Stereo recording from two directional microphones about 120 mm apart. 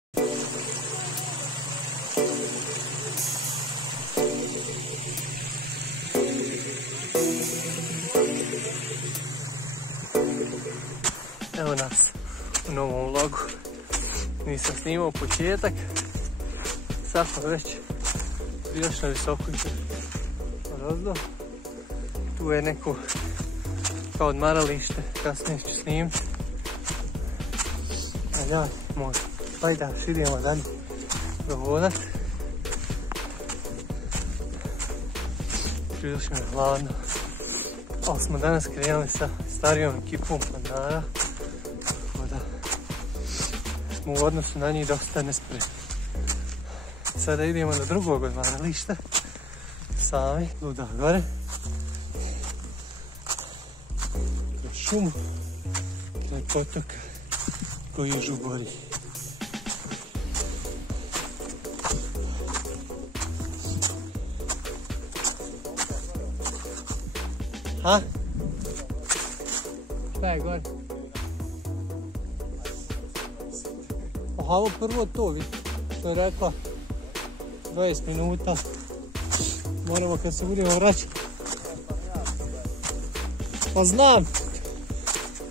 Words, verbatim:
Evo nas u novom vlogu. Nisam snimao početak. Sad smo već još na visokoj rozdo. Tu je neko kao odmaralište, kasnije ću snimiti. Ali ja moj pajdaš, idemo dalje provodat. Prilično je hladno. Ali smo danas krenuli sa starijom ekipom planara. Tako da smo u odnosu na njih dosta nespremni. Sada idemo do drugog odmarališta. Sami, luda gore. Kroz šumu, kraj potoka koji još ugori. Ha? Šta je gore? Aha, ovo prvo to vidi. Što je rekla dvadeset minuta. Moramo kad se budemo vraćati. Pa znam.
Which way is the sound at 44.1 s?
20° right (ahead or behind).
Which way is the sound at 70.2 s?
60° right (ahead or behind).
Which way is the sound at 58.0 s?
50° right (ahead or behind).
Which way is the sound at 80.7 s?
65° right (ahead or behind).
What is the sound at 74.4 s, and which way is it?
Speech, 40° right (ahead or behind).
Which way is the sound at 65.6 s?
Centre (ahead or behind).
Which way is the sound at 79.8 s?
50° right (ahead or behind).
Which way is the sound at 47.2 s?
Centre (ahead or behind).